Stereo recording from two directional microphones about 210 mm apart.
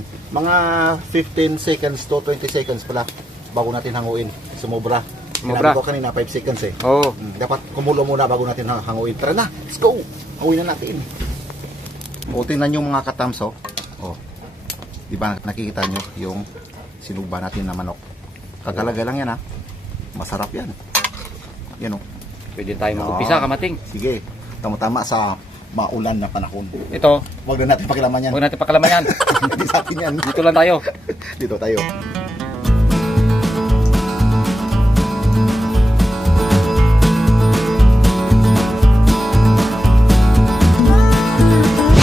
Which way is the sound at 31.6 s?
Centre (ahead or behind).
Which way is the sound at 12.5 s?
5° left (ahead or behind).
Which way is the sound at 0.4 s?
40° right (ahead or behind).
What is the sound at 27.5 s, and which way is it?
Speech, 40° left (ahead or behind).